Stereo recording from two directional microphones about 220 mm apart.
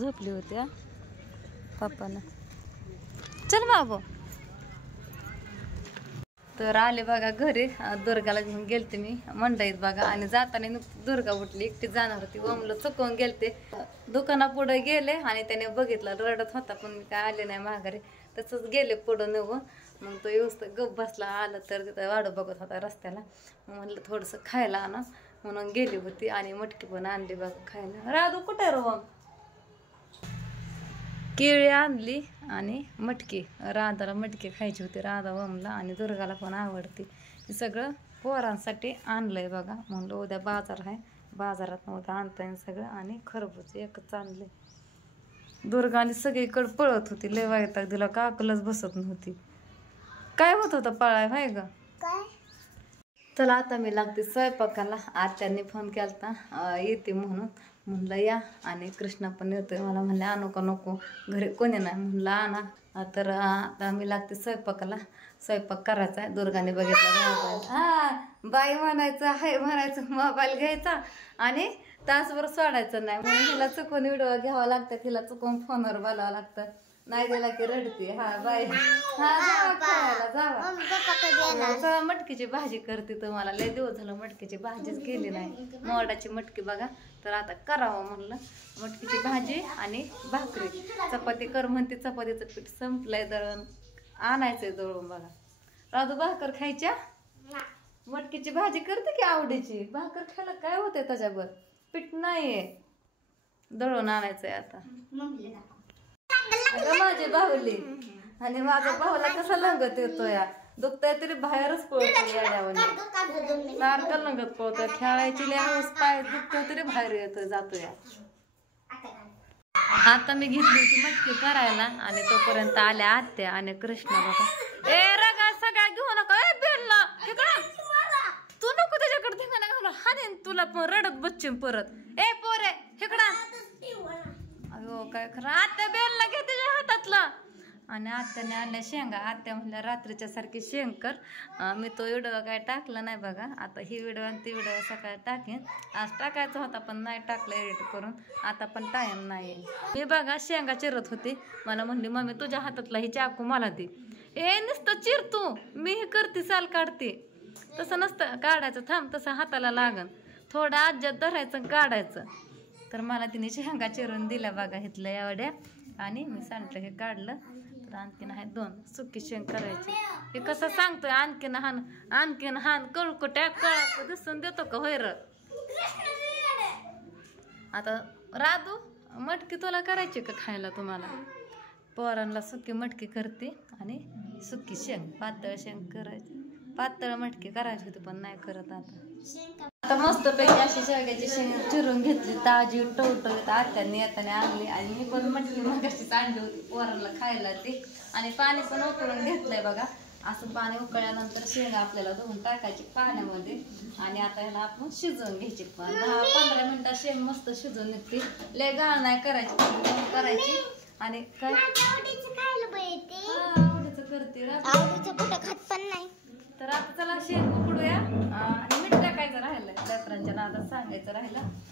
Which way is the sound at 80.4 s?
20° right (ahead or behind).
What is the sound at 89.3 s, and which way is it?
A woman's voice, 5° left (ahead or behind).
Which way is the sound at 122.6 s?
5° left (ahead or behind).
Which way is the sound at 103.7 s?
Centre (ahead or behind).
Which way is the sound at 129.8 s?
15° left (ahead or behind).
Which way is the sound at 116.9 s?
5° right (ahead or behind).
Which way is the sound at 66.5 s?
Centre (ahead or behind).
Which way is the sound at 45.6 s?
10° left (ahead or behind).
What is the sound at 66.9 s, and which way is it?
A child's voice, 20° left (ahead or behind).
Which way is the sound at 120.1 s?
Centre (ahead or behind).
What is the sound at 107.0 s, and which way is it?
A woman's voice, 20° right (ahead or behind).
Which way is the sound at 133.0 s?
5° left (ahead or behind).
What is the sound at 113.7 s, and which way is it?
A woman's voice, 5° right (ahead or behind).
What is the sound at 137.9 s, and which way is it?
Speech, 5° left (ahead or behind).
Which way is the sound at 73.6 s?
5° right (ahead or behind).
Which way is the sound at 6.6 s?
5° left (ahead or behind).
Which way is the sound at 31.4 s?
Centre (ahead or behind).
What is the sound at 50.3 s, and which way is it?
A child's voice, centre (ahead or behind).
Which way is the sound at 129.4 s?
40° left (ahead or behind).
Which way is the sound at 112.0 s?
25° left (ahead or behind).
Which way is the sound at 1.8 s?
5° left (ahead or behind).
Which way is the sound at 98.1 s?
5° right (ahead or behind).